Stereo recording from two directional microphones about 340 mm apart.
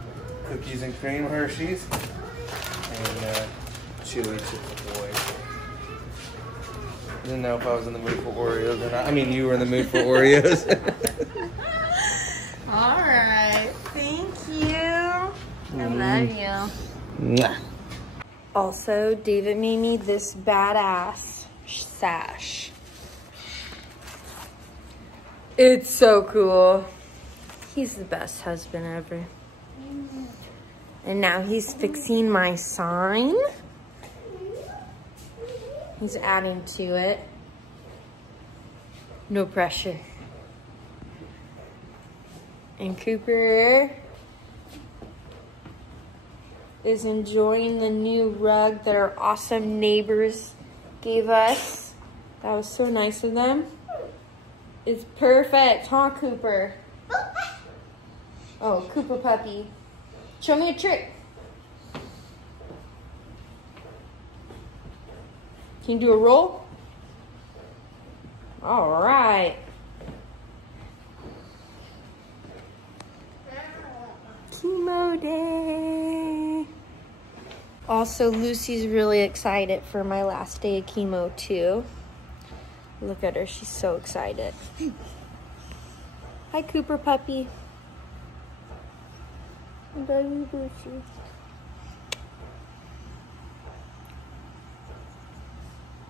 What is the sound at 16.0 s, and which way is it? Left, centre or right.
Speech, centre.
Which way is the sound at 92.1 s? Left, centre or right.
Centre.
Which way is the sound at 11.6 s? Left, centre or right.
Centre.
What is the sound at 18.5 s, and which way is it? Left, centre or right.
Speech, centre.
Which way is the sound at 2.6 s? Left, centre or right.
Centre.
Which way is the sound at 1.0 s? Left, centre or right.
Centre.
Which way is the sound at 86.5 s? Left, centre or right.
Centre.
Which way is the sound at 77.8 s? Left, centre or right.
Centre.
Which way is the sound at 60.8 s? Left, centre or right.
Centre.